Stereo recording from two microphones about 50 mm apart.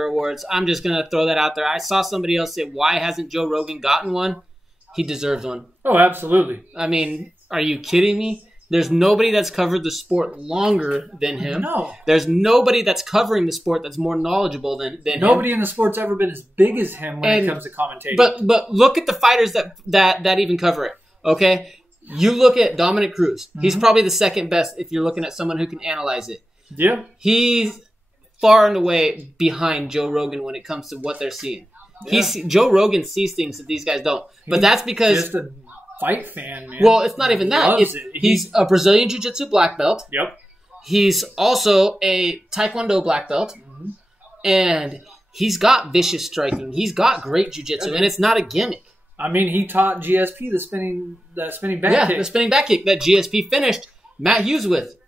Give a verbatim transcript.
awards. I'm just going to throw that out there. I saw somebody else say, why hasn't Joe Rogan gotten one? He deserves one. Oh, absolutely. I mean, are you kidding me? There's nobody that's covered the sport longer than him. No. There's nobody that's covering the sport that's more knowledgeable than, than nobody him. Nobody in the sport's ever been as big as him when and, it comes to commentating. But but look at the fighters that that, that even cover it, okay? You look at Dominic Cruz. Mm-hmm. He's probably the second best if you're looking at someone who can analyze it. Yeah. He's far and away behind Joe Rogan when it comes to what they're seeing. Yeah. He's, Joe Rogan sees things that these guys don't. But he's that's because... Just a fight fan, man. Well, it's not even that. It's, it. He's a Brazilian Jiu-Jitsu black belt. Yep. He's also a Taekwondo black belt. Mm-hmm. And he's got vicious striking. He's got great Jiu-Jitsu. Okay. And it's not a gimmick. I mean, he taught G S P the spinning the spinning back yeah, kick. Yeah, the spinning back kick that G S P finished Matt Hughes with.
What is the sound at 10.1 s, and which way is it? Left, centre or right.
Speech, centre.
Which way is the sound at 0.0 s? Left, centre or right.
Centre.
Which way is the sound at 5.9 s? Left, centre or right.
Right.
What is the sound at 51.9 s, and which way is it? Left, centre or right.
Speech, right.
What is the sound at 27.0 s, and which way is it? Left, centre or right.
Speech, centre.